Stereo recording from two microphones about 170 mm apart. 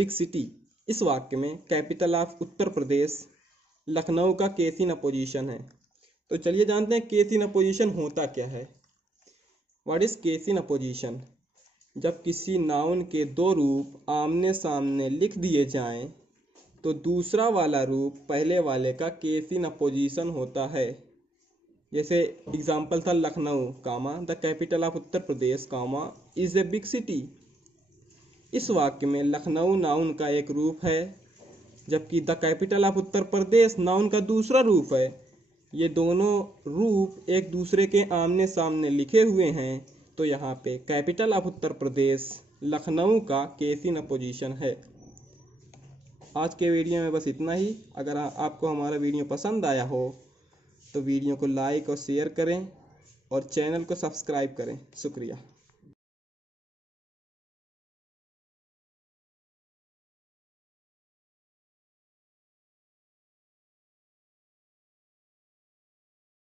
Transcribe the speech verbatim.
Big city, इस वाक्य में कैपिटल ऑफ उत्तर प्रदेश लखनऊ का केस इन अपोजिशन है। तो चलिए जानते हैं केस इन अपोजिशन होता क्या है। What is case in opposition? जब किसी नाउन के दो रूप आमने सामने लिख दिए जाएं तो दूसरा वाला रूप पहले वाले का केस इन अपोजिशन होता है। जैसे एग्जाम्पल था लखनऊ कामा the capital of Uttar Pradesh comma is a big city. इस वाक्य में लखनऊ नाउन का एक रूप है जबकि the capital of Uttar Pradesh noun का दूसरा रूप है। ये दोनों रूप एक दूसरे के आमने सामने लिखे हुए हैं, तो यहाँ पे कैपिटल ऑफ उत्तर प्रदेश लखनऊ का केस इन अपोजिशन है। आज के वीडियो में बस इतना ही। अगर आपको हमारा वीडियो पसंद आया हो तो वीडियो को लाइक और शेयर करें और चैनल को सब्सक्राइब करें। शुक्रिया।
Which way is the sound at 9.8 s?
35° right (ahead or behind).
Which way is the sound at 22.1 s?
35° right (ahead or behind).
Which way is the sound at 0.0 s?
35° right (ahead or behind).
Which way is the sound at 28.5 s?
35° right (ahead or behind).